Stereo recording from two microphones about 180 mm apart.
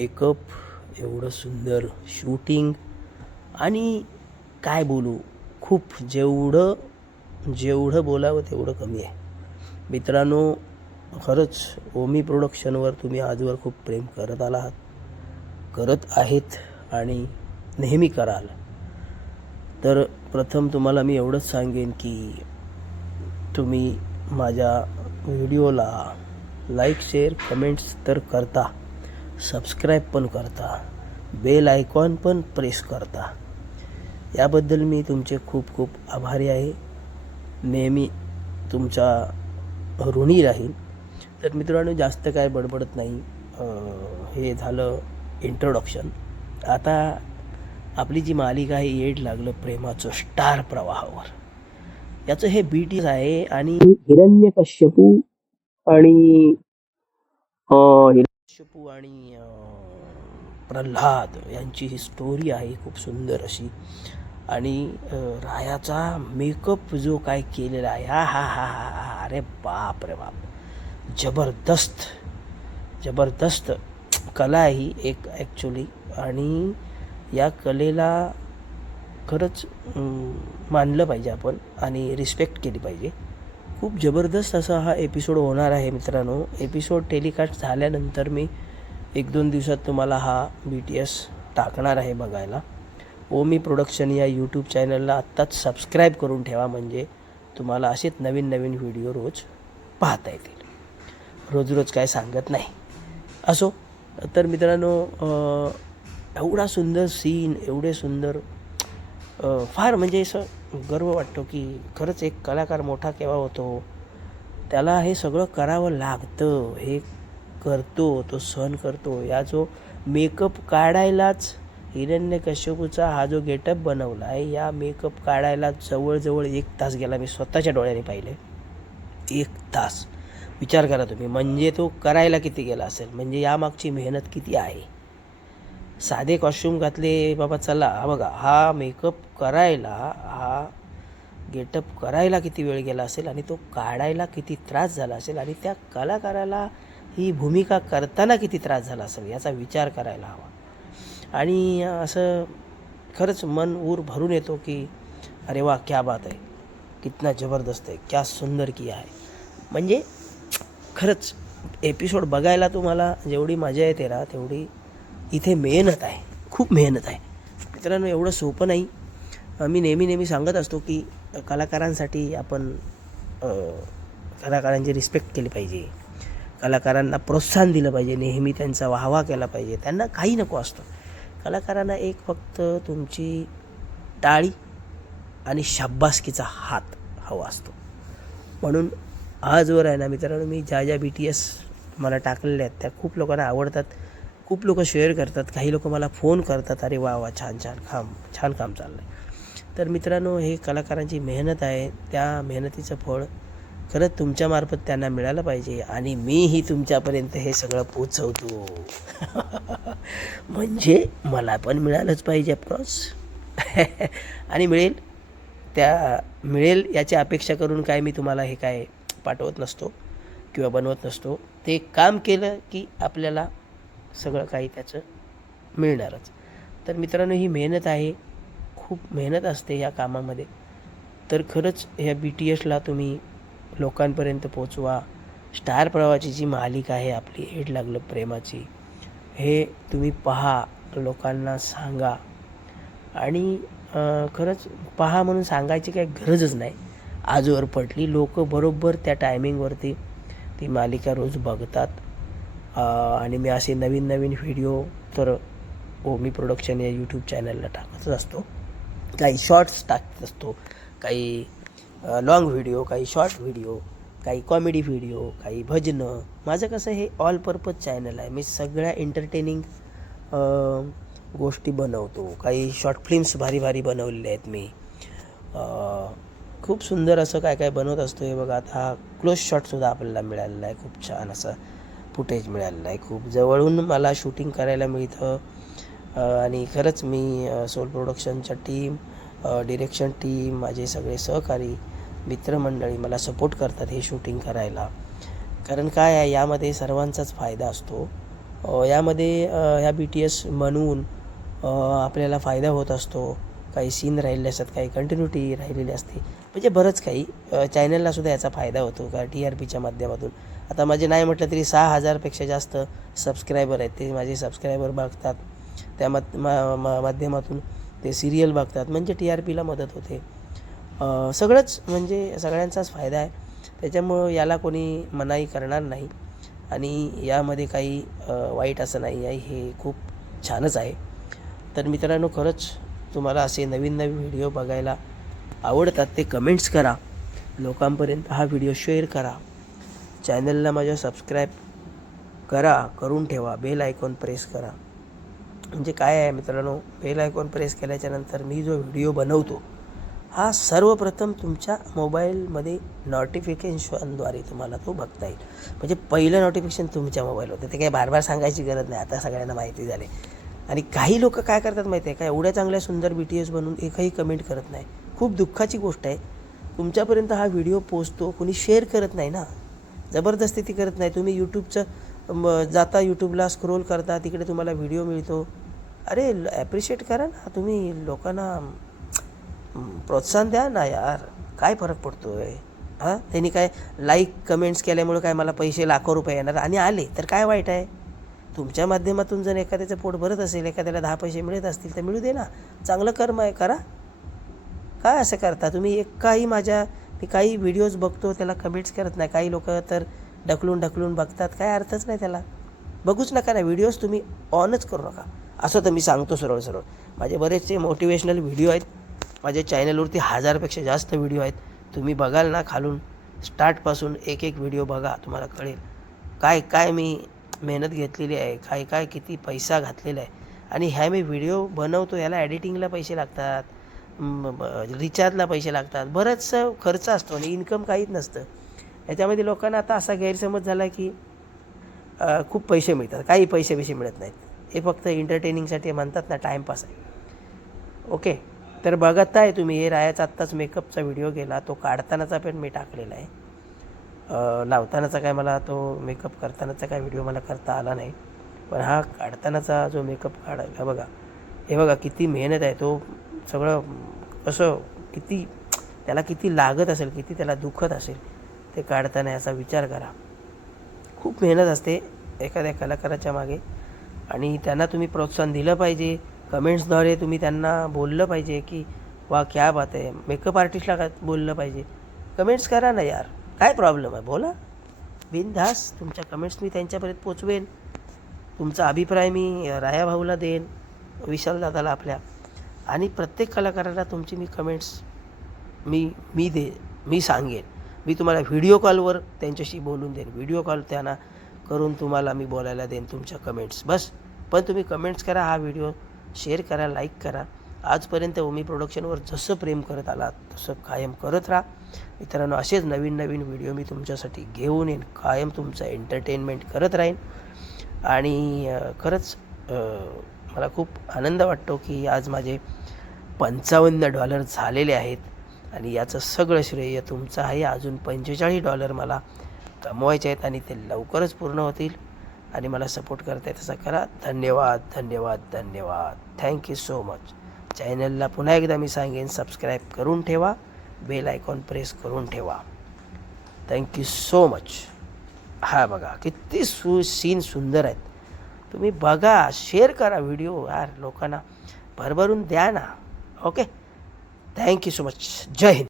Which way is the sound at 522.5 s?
Centre (ahead or behind).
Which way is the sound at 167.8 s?
Centre (ahead or behind).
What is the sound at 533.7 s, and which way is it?
Speech, centre (ahead or behind).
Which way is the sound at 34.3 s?
15° right (ahead or behind).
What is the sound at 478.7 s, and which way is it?
Speech, 10° right (ahead or behind).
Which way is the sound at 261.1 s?
5° left (ahead or behind).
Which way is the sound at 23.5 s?
10° right (ahead or behind).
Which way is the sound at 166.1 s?
5° right (ahead or behind).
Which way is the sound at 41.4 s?
5° right (ahead or behind).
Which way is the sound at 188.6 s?
10° right (ahead or behind).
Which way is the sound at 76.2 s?
Centre (ahead or behind).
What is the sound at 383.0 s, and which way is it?
A woman's voice, 5° right (ahead or behind).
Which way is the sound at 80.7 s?
Centre (ahead or behind).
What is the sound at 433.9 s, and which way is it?
Speech, 5° left (ahead or behind).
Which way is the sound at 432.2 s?
10° right (ahead or behind).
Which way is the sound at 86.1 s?
Centre (ahead or behind).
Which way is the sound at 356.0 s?
Centre (ahead or behind).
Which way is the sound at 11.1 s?
15° right (ahead or behind).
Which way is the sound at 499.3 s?
Centre (ahead or behind).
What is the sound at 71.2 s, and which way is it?
Speech, 5° right (ahead or behind).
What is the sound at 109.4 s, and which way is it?
A man's voice, 5° left (ahead or behind).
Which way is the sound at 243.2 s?
5° left (ahead or behind).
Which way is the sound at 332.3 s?
Centre (ahead or behind).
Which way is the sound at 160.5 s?
Centre (ahead or behind).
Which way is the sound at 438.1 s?
5° right (ahead or behind).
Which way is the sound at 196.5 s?
15° right (ahead or behind).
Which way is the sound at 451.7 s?
10° right (ahead or behind).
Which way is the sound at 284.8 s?
5° right (ahead or behind).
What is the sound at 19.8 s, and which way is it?
Speech, 10° right (ahead or behind).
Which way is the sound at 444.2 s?
5° right (ahead or behind).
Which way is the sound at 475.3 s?
10° right (ahead or behind).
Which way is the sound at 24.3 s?
15° right (ahead or behind).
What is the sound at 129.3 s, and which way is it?
Speech, centre (ahead or behind).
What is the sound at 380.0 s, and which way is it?
A woman's voice, centre (ahead or behind).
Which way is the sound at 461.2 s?
5° right (ahead or behind).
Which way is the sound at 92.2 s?
5° left (ahead or behind).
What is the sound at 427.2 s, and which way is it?
A woman's voice, 5° right (ahead or behind).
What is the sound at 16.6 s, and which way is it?
Speech, 10° right (ahead or behind).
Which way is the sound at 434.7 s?
10° right (ahead or behind).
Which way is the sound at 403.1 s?
Centre (ahead or behind).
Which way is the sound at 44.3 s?
15° right (ahead or behind).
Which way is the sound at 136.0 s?
5° right (ahead or behind).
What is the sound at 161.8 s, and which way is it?
Speech, centre (ahead or behind).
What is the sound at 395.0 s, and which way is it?
A woman's voice, 5° right (ahead or behind).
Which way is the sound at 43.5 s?
20° right (ahead or behind).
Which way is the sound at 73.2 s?
Centre (ahead or behind).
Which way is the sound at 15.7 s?
25° right (ahead or behind).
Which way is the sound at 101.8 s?
5° right (ahead or behind).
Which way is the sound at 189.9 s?
Centre (ahead or behind).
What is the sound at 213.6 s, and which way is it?
Speech, centre (ahead or behind).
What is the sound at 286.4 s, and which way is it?
Speech, 5° right (ahead or behind).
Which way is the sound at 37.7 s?
10° right (ahead or behind).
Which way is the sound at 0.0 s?
10° right (ahead or behind).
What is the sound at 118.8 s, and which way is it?
Speech, 5° right (ahead or behind).